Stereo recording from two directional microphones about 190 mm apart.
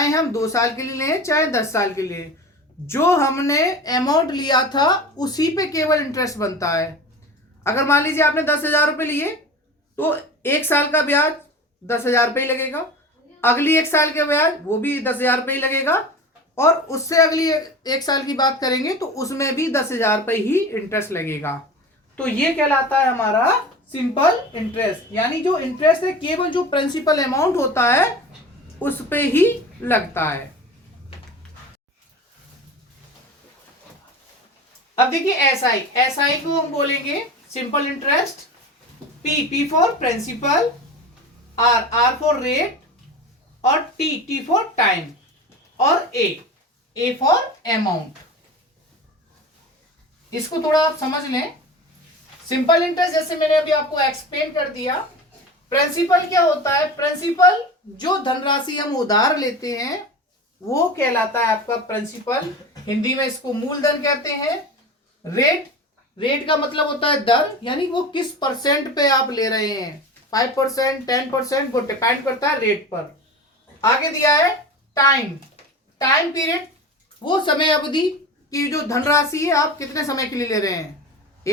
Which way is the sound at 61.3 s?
15° left (ahead or behind).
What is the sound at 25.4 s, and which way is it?
A woman's voice, 25° left (ahead or behind).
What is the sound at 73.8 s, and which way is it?
A woman's voice, 15° left (ahead or behind).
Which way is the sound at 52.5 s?
20° left (ahead or behind).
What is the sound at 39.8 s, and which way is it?
Speech, 35° left (ahead or behind).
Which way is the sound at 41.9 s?
35° left (ahead or behind).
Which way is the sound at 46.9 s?
20° left (ahead or behind).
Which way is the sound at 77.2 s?
25° left (ahead or behind).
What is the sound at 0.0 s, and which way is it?
Speech, 15° left (ahead or behind).